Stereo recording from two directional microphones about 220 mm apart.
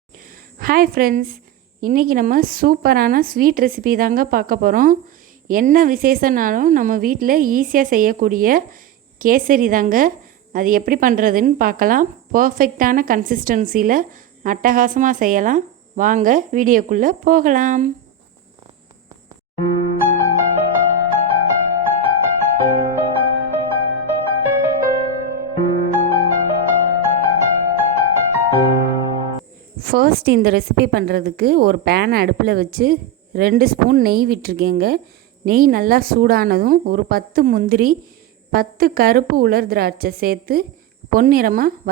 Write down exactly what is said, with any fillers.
Hi friends, இன்றைக்கி நம்ம சூப்பரான ஸ்வீட் ரெசிபி தாங்க பார்க்க போகிறோம். என்ன விசேஷனாலும் நம்ம வீட்டில் ஈஸியாக செய்யக்கூடிய கேசரி தாங்க. அது எப்படி பண்ணுறதுன்னு பார்க்கலாம். பர்ஃபெக்டான கன்சிஸ்டன்சியில் அட்டகாசமாக செய்யலாம். வாங்க வீடியோக்குள்ளே போகலாம். ஃபர்ஸ்ட் இந்த ரெசிபி பண்ணுறதுக்கு ஒரு பேனை அடுப்பில் வச்சு ரெண்டு ஸ்பூன் நெய் விட்டுருக்கேங்க. நெய் நல்லா சூடானதும் ஒரு பத்து முந்திரி, பத்து கருப்பு உலர் திராட்சை சேர்த்து பொன்னிறமாக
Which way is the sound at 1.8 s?
40° right (ahead or behind).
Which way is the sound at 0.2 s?
40° right (ahead or behind).